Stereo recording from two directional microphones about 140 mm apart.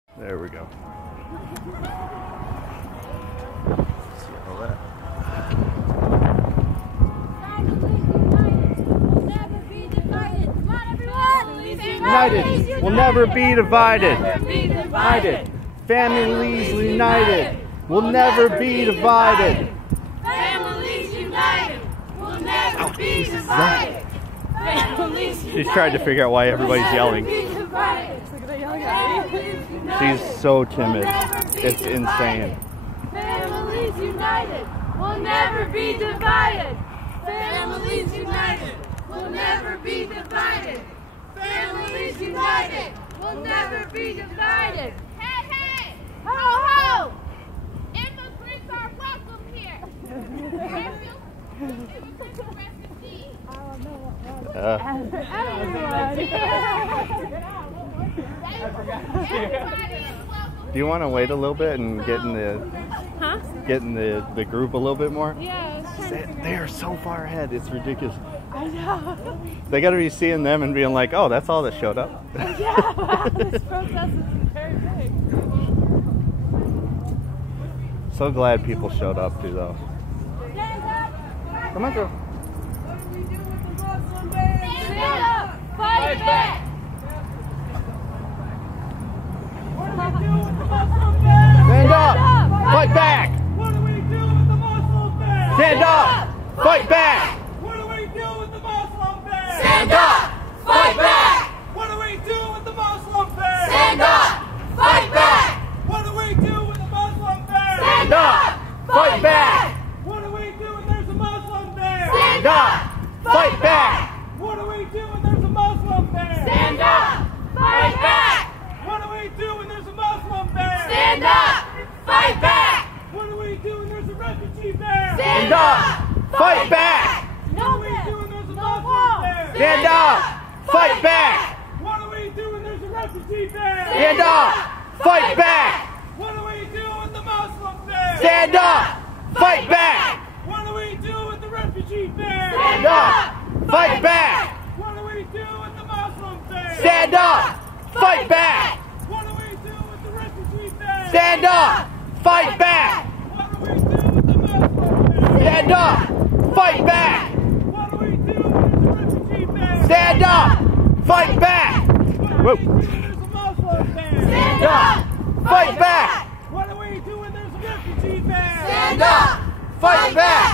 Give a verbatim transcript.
There we go. See all that. United will never be divided. United. Families united will never be divided. Families united will never be divided. She's trying to figure out why everybody's yelling. She's so timid. It's insane. Families united will never be divided. Families united will never be divided. Families united will never be divided. Hey, hey! Ho, ho! Immigrants are welcome here. Immigrants are refugees. I don't know what uh. Do you want to wait a little bit and get in the huh? get in the, the group a little bit more? Yeah. They, they are so far ahead. It's ridiculous. I know. They got to be seeing them and being like, oh, that's all that showed up. Yeah, wow, this protest is very big. So glad people showed up too, though. Come on, girl. What do we do with the Muslim band? Stand up! Fight back! What do we do with the Muslim band? Stand up! Fight back! What do we do with the Muslim band? Stand up! Fight back! What do we do with the Muslim band? Stand up! Fight back! What do we do with the Muslim band? Stand up! Fight back! What do we do with the Muslim band? Stand up! Fight back! What do we do when there's a Muslim band? Stand up! Fight back! What do we do when there's a Muslim band? Stand up! Fight back! What do we do when there's a Muslim band? Stand up! Fight back! What do we do when there's a refugee band? Stand up! Fight back! What do we do when there's a Muslim band? Stand up! Fight back! What do we do when there's a refugee band? Stand up! Fight back! What do we do with the Muslim band? Stand up! Fight back! What do we do with the refugee band? Stand up! Fight back! What do we do with the Muslim band? Stand up! Fight back! What do we do with the refugee band? Stand up! Fight back! What do we do with the Muslim band? Stand up! Fight back! What do we do with the refugee band? Stand up! Fight back! What do we do when there's a Muslim band? Stand up! Fight back! What do we do when there's a refugee band? Stand up! Fight back!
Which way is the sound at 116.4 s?
15° left (ahead or behind).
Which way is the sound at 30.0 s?
20° right (ahead or behind).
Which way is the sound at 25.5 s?
15° right (ahead or behind).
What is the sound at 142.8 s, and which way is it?
Speech, 25° right (ahead or behind).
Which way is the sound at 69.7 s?
30° right (ahead or behind).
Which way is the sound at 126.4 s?
25° right (ahead or behind).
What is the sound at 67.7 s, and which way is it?
Speech, 35° right (ahead or behind).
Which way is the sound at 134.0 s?
25° right (ahead or behind).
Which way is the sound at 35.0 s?
5° right (ahead or behind).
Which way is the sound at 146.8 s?
30° right (ahead or behind).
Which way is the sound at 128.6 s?
5° left (ahead or behind).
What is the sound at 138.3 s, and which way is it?
Speech, 30° right (ahead or behind).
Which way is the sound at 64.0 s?
30° right (ahead or behind).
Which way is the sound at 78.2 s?
35° right (ahead or behind).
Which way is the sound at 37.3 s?
25° right (ahead or behind).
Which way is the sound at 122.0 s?
10° left (ahead or behind).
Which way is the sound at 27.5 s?
20° right (ahead or behind).